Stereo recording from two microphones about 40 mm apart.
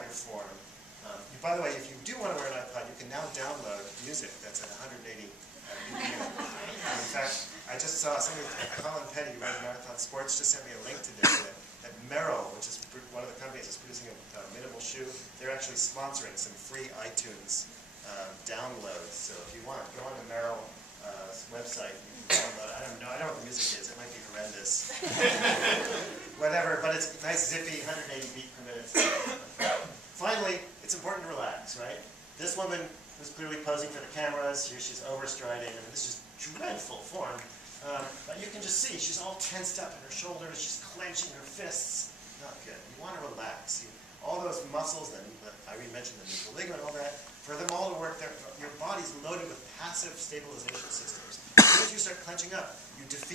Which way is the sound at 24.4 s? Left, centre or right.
Centre.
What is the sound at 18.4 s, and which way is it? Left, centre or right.
Speech, centre.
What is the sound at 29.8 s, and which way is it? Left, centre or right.
A man's voice, centre.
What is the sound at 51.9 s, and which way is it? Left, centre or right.
Speech, centre.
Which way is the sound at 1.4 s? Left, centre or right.
Centre.